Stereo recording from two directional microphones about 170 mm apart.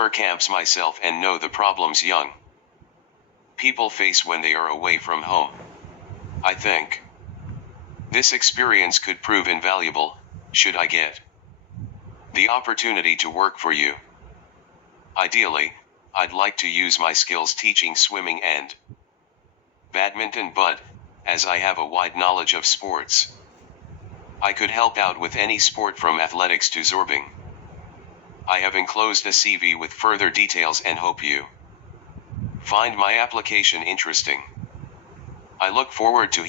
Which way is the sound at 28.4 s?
35° left (ahead or behind).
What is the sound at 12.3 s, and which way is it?
Speech, 35° left (ahead or behind).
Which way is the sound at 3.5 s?
35° left (ahead or behind).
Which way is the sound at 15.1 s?
35° left (ahead or behind).